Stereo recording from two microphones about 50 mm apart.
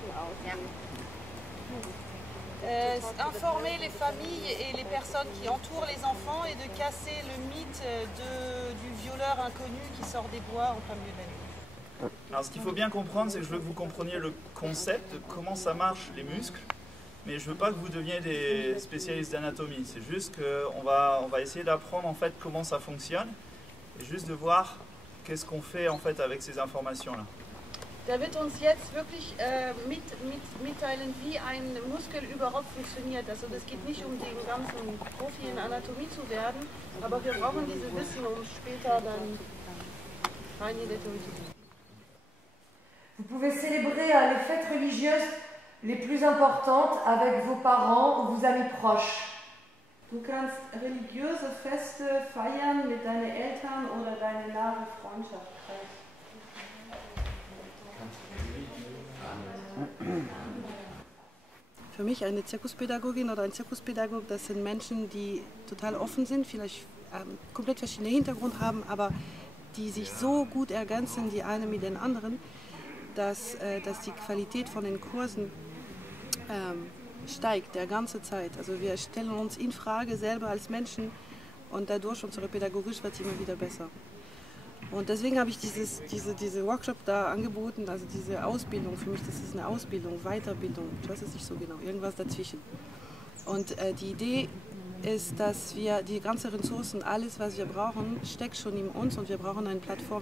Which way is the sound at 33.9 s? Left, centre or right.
Right.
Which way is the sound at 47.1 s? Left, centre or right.
Right.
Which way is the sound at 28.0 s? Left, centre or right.
Centre.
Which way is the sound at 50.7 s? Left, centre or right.
Right.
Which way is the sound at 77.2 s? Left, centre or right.
Centre.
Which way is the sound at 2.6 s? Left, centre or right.
Centre.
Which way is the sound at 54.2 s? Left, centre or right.
Right.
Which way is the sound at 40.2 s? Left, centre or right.
Right.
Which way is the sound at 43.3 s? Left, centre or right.
Right.